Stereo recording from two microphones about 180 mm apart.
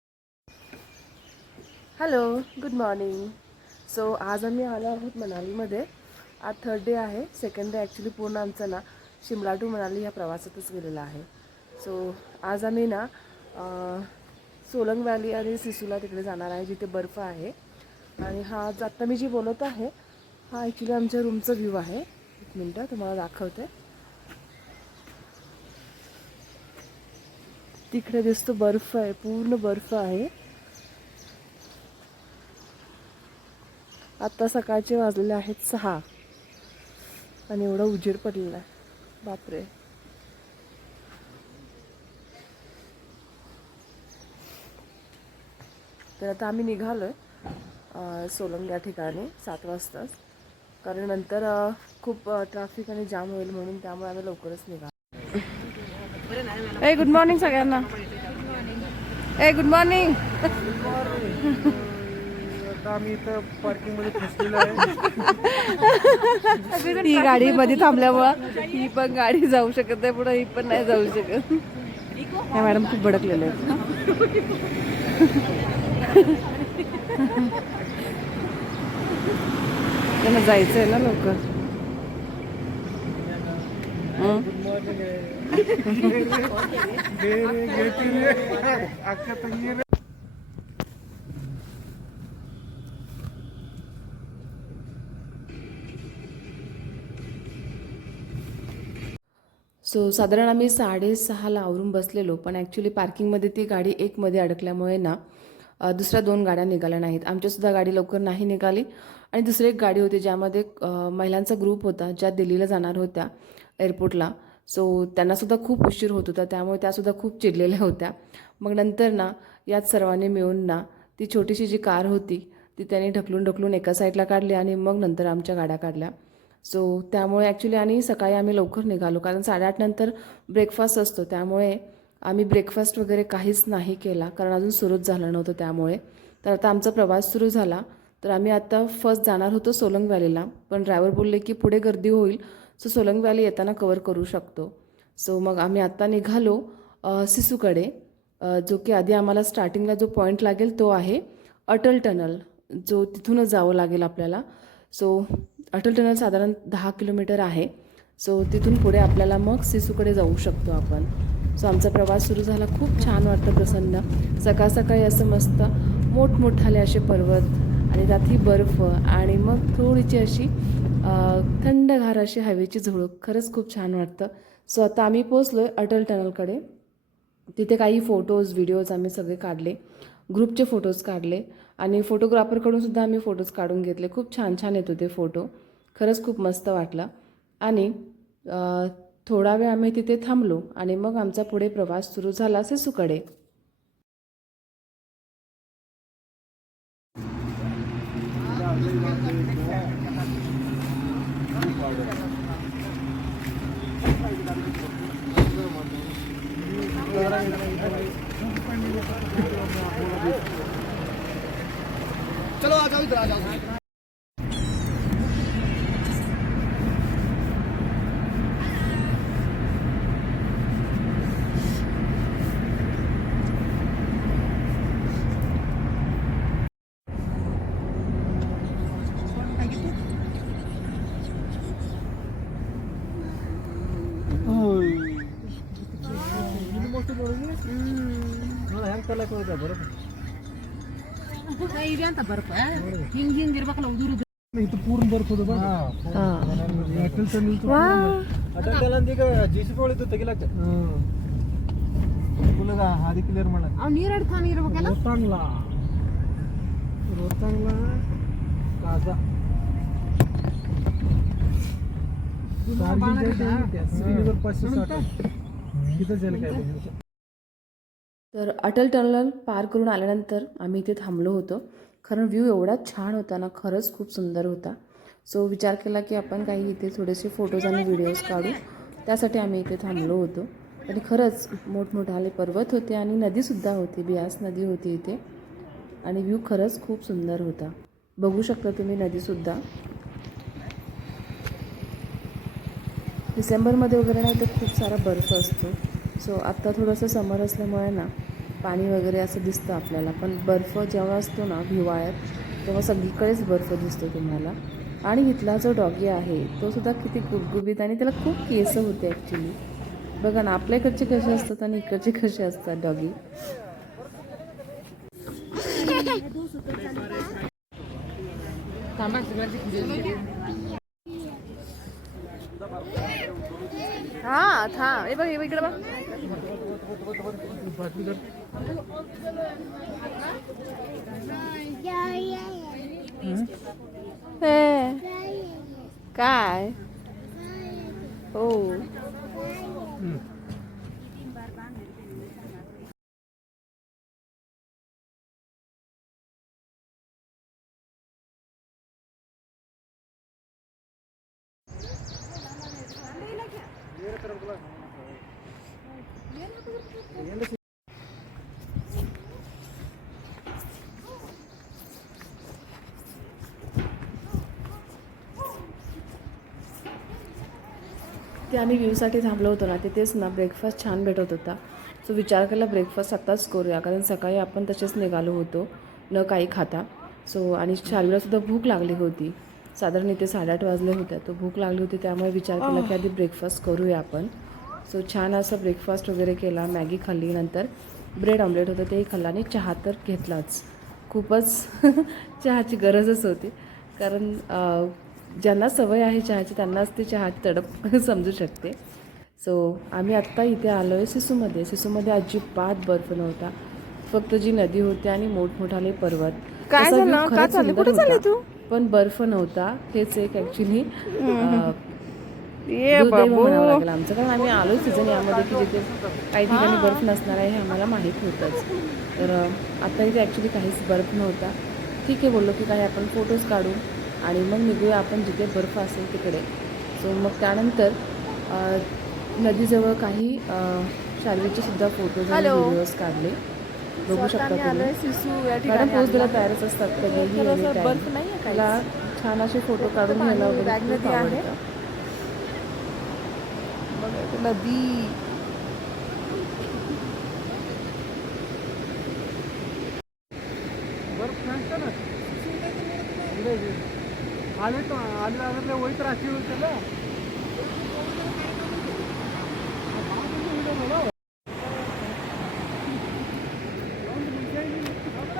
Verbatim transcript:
Hello, good morning. So आज आम्ही आलो आहोत मनालीमध्ये. आज थर्ड डे आहे. सेकंड डे ॲक्च्युली पूर्ण आमचं ना शिमला टू मनाली ह्या प्रवासातच गेलेला आहे. सो आज आम्ही ना सोलंग व्हॅली आणि सिसूला तिकडे जाणार आहे, जिथे बर्फ आहे. आणि हा आत्ता मी जी बोलत आहे हा ॲक्च्युली आमच्या रूमचा व्ह्यू आहे. एक मिनटं तुम्हाला दाखवते. तिकडे दिसतो बर्फ आहे, पूर्ण बर्फ आहे. आत्ता सकाळचे वाजलेले आहेत सहा आणि एवढा उजेड पडलेला आहे. बापरे. तर आता आम्ही निघालो आहे सोलंग या ठिकाणी सात वाजताच, कारण नंतर खूप ट्रॅफिक आणि जाम होईल म्हणून, त्यामुळे आम्ही लवकरच निघालो. ए गुड मॉर्निंग सगळ्यांना. A good morning. आम्ही इथं पार्किंग मध्ये फसलेलो आहे. ती गाडी मध्ये थांबल्यामुळं ही पण गाडी जाऊ शकत नाही पुढे, ही पण नाही जाऊ शकत. ह्या मॅडम खूप भडकलेले आहेत. त्यांना जायचं आहे ना लवकर. सो साधारण आम्ही साडेसहाला आवरून बसलेलो, पण ॲक्च्युली पार्किंगमध्ये ती गाडी एकमध्ये अडकल्यामुळे ना दुसऱ्या दोन गाड्या निघाल्या नाहीत. आमच्यासुद्धा गाडी लवकर नाही निघाली. आणि दुसरी एक गाडी होती ज्यामध्ये महिलांचा ग्रुप होता, ज्या दिल्लीला जाणार होत्या एअरपोर्टला. सो त्यांनासुद्धा खूप उशीर होत होता, त्यामुळे त्यासुद्धा खूप चिडलेल्या होत्या. मग नंतर ना याच सर्वांनी मिळून ना ती छोटीशी जी कार होती ती त्यांनी ढकलून ढकलून एका साईडला काढली आणि मग नंतर आमच्या गाड्या काढल्या. सो त्यामुळे ॲक्च्युली आणि सकाळी आम्ही लवकर निघालो, कारण साडेआठ नंतर ब्रेकफास्ट असतो, त्यामुळे आम्ही ब्रेकफास्ट वगैरे काहीच नाही केला, कारण अजून सुरूच झालं नव्हतं त्यामुळे. तर आता आमचा प्रवास सुरू झाला. तर आम्ही आता फर्स्ट जाणार होतो सोलंग व्हॅलीला, पण ड्रायव्हर बोलले की पुढे गर्दी होईल, सो सोलंग व्हॅली येताना कवर करू शकतो. सो मग आम्ही आत्ता निघालो सिसूकडे, जो की आधी आम्हाला स्टार्टिंगला जो पॉईंट लागेल तो आहे अटल टनल, जो तिथूनच जावं लागेल आपल्याला. सो अटल टनल साधारण दहा किलोमीटर आहे. सो तिथून पुढे आपल्याला मग सिसूकडे जाऊ शकतो आपण. सो आमचा प्रवास सुरू झाला. खूप छान वाटतं, प्रसन्न. सकाळ सकाळी असं मस्त मोठमोठाले असे पर्वत आणि त्यातही बर्फ आणि मग थोडीशी अशी थंडगार अशी हवेची झुळूक. खरंच खूप छान वाटतं. सो आता आम्ही पोचलो आहे अटल टनलकडे. तिथे काही फोटोज व्हिडिओज आम्ही सगळे काढले, ग्रुपचे फोटोज काढले आणि फोटोग्राफरकडून सुद्धा आम्ही फोटोज काढून घेतले. खूप छान छान येत होते फोटो. खरंच खूप मस्त वाटलं. आणि थोडा वेळ आम्ही तिथे थांबलो आणि मग आमचा पुढे प्रवास सुरू झाला सिसूकडे. चलो आ जाओ, इधर आ जाओ. ಇದೆ ಅಂತ ಬರ್ಪ ಹಿಂಗ್ ಹಿಂಗ್ ಇರ್ಬೇಕಲ್ಲ ಉದುರು ಇದು ಪೂರ್ಣ ಬರ್ತದ ಬಾ ಹಾ ಮೆಟಲ್ ಸ ನಿಲ್ತು ಅಟಕಲ್ ಅಂದೀಗ ಜೆಸಿಬಿ ಇದು ತೆಗಿಲಕ ಫುಲ್ಗ ಹಾದಿ ಕ್ಲಿಯರ್ ಮಾಡ ಆ ನೀರ್ ಅಡ್ತಾನ ಇರಬೇಕಲ್ಲ ರೋತಾಂಗ್ಲಾ ರೋತಾಂಗ್ಲಾ ಕಾಜಾ श्रीनगर पाचशे साठ तिथं जायला काय बघायचं. तर अटल टनल पार करून आल्यानंतर आम्ही इथे थांबलो होतो कारण व्ह्यू एवढा छान होता ना, खरंच खूप सुंदर होता. सो विचार केला की आपण काही इथे थोडेसे फोटोज आणि व्हिडिओज काढू, त्यासाठी आम्ही इथे थांबलो होतो. आणि खरंच मोठमोठाले पर्वत होते आणि नदीसुद्धा होती, बियास नदी होती इथे आणि व्ह्यू खरंच खूप सुंदर होता. बघू शकता तुम्ही नदीसुद्धा. डिसेंबरमध्ये वगैरे ना इथे खूप सारा बर्फ असतो. सो आत्ता थोडंसं समर असल्यामुळे ना पाणी वगैरे असं दिसतं आपल्याला, पण बर्फ जेव्हा असतो ना हिवाळ्यात तेव्हा सगळीकडेच बर्फ दिसतो तुम्हाला. आणि इथला जो डॉगी आहे तो सुद्धा किती गुबगुबीत आणि त्याला खूप केस होते ॲक्च्युली. बघा ना आपल्याकडचे कसे असतात आणि इकडचे कसे असतात डॉगी. हा था हे बघ हे बघ इकडे बघ. काय हो ते आम्ही व्ह्यूसाठी थांबलो होतो ना, तिथेच ना ब्रेकफास्ट छान भेटत होता. सो विचार केला ब्रेकफास्ट आत्ताच करूया, कारण सकाळी आपण तसेच निघालो होतो न काही खाता. सो आणि शार्वीलासुद्धा भूक लागली होती, साधारण इथे साडेआठ वाजले होते, तो भूक लागली होती त्यामुळे विचार केला की आधी ब्रेकफास्ट करूया आपण. सो छान असं ब्रेकफास्ट वगैरे केला, मॅगी खाल्ली, नंतर ब्रेड ऑमलेट होतं तेही खाल्लं आणि चहा तर घेतलाच. खूपच चहाची गरजच होती, कारण ज्यांना सवय आहे चहाची त्यांनाच ती चहाची तडप समजू शकते. सो आम्ही आत्ता इथे आलो आहे सिसूमध्ये. सिसूमध्ये अजिबात बर्फ नव्हता, फक्त जी नदी होती आणि मोठमोठाले पर्वत. काय झालं काय चाललं कुठे चालली तू? पण बर्फ नव्हता, हेच एक ॲक्च्युली म्हणावं लागलं आमचं, कारण आम्ही आलो सीझन यामध्ये की जिथे काही ठिकाणी बर्फ नसणार आहे हे आम्हाला माहीत होतंच. तर आत्ता इथे ॲक्च्युली काहीच बर्फ नव्हता. ठीक आहे बोललो की काही आपण फोटोज काढू आणि मग निघूया आपण जिथे बर्फ असेल तिकडे. सो मग त्यानंतर नदीजवळ काही शार्वीचे सुद्धा फोटोज आणि व्हिडिओज काढले. बघू शकता तुम्ही, कारण पोस्ट दिला तयारच असतात कधीही त्याला छान असे फोटो काढून घ्यायला वगैरे आहे. नदी आले तो आले आले वहीत राखी होते ना.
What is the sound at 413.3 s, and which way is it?
A woman's voice, 35° right (ahead or behind).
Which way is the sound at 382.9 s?
35° right (ahead or behind).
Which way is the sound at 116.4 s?
70° right (ahead or behind).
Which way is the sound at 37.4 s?
5° right (ahead or behind).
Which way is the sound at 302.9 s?
15° right (ahead or behind).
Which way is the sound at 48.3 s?
10° left (ahead or behind).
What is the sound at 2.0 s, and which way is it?
Speech, 5° left (ahead or behind).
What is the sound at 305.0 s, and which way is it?
Speech, 20° right (ahead or behind).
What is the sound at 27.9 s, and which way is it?
A woman's voice, 10° right (ahead or behind).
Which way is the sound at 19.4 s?
5° right (ahead or behind).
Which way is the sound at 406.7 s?
15° left (ahead or behind).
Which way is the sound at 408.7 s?
30° right (ahead or behind).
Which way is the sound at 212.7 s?
40° left (ahead or behind).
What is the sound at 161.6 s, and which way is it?
A woman's voice, 60° right (ahead or behind).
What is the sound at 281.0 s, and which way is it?
A woman's voice, 25° right (ahead or behind).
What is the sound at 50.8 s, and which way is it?
A woman's voice, 10° left (ahead or behind).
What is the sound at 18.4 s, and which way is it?
Speech, 5° left (ahead or behind).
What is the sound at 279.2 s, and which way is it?
A woman's voice, 20° right (ahead or behind).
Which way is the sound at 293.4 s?
20° right (ahead or behind).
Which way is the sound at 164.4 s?
60° right (ahead or behind).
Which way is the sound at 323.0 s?
45° left (ahead or behind).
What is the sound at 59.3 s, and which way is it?
Speech, centre (ahead or behind).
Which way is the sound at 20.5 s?
10° left (ahead or behind).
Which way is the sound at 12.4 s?
5° left (ahead or behind).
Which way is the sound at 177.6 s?
30° right (ahead or behind).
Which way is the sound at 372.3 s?
35° right (ahead or behind).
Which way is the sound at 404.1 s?
30° right (ahead or behind).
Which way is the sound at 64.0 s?
5° left (ahead or behind).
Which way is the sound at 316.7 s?
90° left.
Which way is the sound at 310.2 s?
25° right (ahead or behind).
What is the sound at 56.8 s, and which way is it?
A woman's voice, 5° left (ahead or behind).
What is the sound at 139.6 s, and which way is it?
A woman's voice, 65° right (ahead or behind).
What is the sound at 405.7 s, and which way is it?
A woman's voice, 30° right (ahead or behind).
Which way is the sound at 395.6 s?
35° right (ahead or behind).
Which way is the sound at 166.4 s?
65° right (ahead or behind).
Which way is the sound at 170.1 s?
65° right (ahead or behind).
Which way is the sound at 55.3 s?
Centre (ahead or behind).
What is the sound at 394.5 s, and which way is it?
A woman's voice, 35° right (ahead or behind).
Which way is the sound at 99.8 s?
55° right (ahead or behind).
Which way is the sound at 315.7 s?
15° right (ahead or behind).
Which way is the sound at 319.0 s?
30° left (ahead or behind).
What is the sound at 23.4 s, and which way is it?
Speech, 20° left (ahead or behind).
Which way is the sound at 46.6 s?
10° left (ahead or behind).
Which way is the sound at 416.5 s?
30° left (ahead or behind).